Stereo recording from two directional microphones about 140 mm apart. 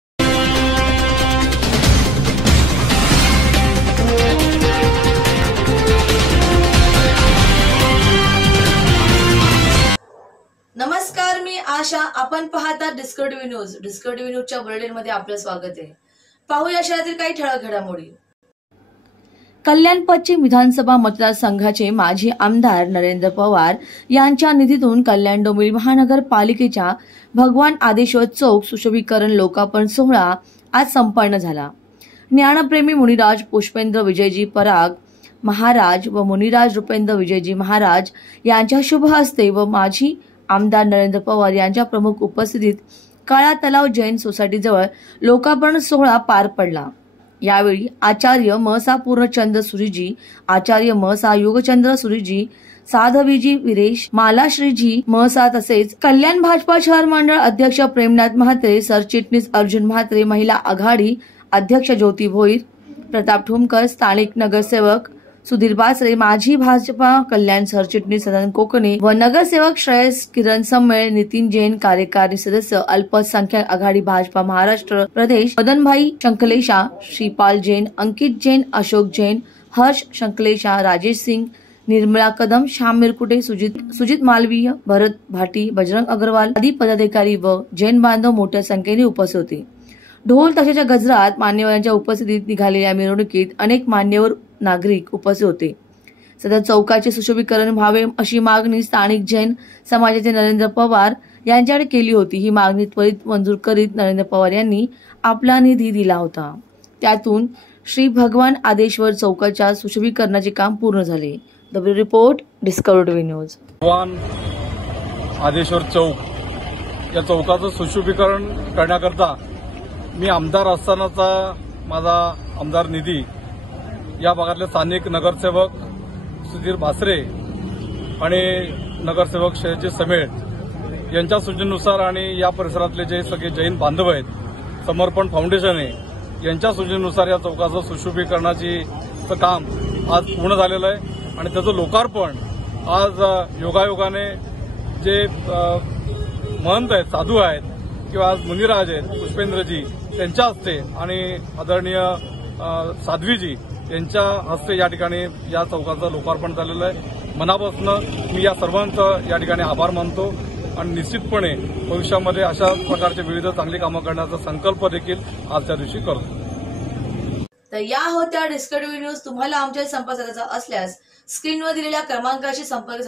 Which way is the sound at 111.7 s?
10° left (ahead or behind).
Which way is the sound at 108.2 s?
25° left (ahead or behind).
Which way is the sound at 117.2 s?
40° right (ahead or behind).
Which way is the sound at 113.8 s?
10° right (ahead or behind).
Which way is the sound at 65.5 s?
20° left (ahead or behind).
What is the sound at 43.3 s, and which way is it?
Speech, 25° left (ahead or behind).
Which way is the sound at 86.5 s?
25° left (ahead or behind).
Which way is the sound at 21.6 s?
25° left (ahead or behind).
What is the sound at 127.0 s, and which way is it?
Speech, 5° right (ahead or behind).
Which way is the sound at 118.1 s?
10° right (ahead or behind).